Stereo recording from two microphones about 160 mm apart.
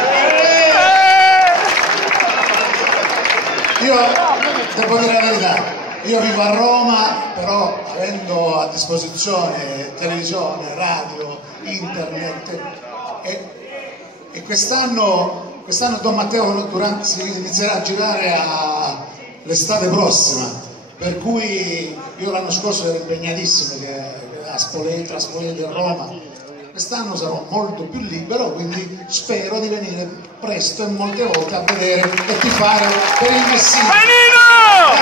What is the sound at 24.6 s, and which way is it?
A man's voice, 60° right (ahead or behind).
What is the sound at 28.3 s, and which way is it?
A man's voice, 55° right (ahead or behind).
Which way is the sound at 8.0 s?
60° right (ahead or behind).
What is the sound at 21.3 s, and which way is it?
A man's voice, 60° right (ahead or behind).